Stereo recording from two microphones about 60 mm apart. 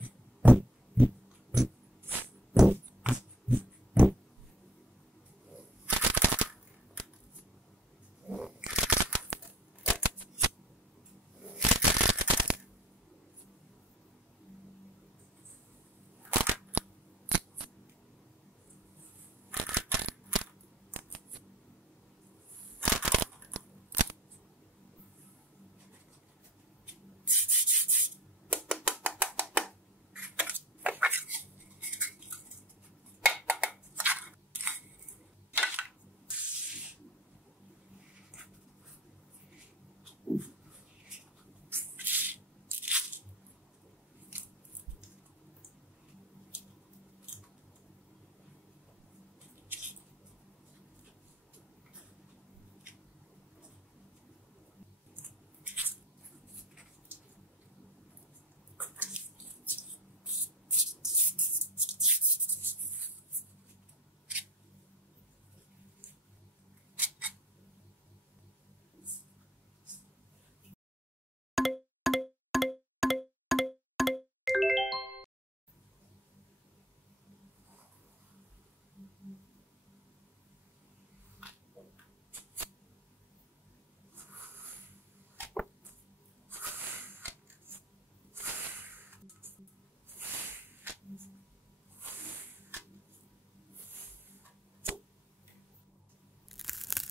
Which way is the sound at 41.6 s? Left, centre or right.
Right.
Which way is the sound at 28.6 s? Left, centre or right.
Centre.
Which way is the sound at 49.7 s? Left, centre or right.
Right.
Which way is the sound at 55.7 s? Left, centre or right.
Right.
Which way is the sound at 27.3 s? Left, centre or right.
Centre.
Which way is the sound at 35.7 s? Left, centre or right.
Right.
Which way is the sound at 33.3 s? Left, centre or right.
Right.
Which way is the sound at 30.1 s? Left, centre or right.
Right.